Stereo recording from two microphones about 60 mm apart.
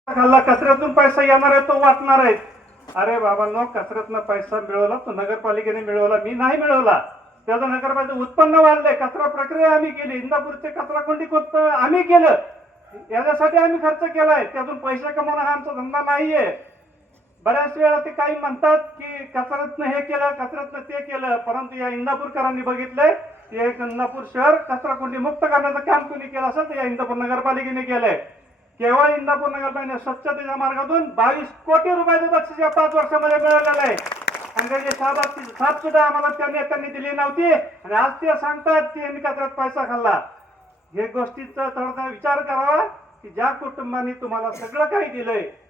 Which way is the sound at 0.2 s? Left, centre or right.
Right.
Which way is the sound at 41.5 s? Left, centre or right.
Centre.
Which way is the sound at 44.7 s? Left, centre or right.
Right.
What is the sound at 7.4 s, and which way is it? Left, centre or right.
Speech, right.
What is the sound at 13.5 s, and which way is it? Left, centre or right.
Speech, right.